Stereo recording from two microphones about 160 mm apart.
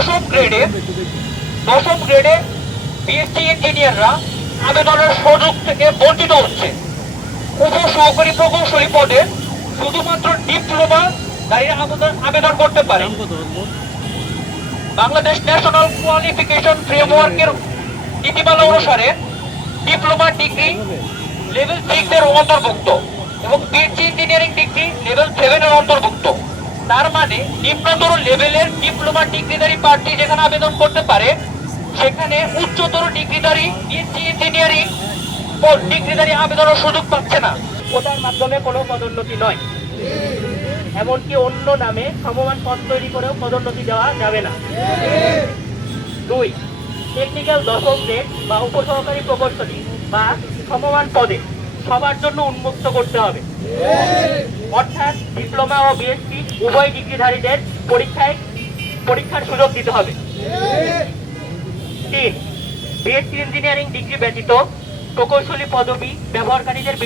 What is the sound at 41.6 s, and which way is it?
Speech, 35° left (ahead or behind).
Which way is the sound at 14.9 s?
Centre (ahead or behind).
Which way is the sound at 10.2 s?
40° left (ahead or behind).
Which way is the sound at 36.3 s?
5° left (ahead or behind).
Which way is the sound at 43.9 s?
35° left (ahead or behind).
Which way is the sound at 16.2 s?
35° left (ahead or behind).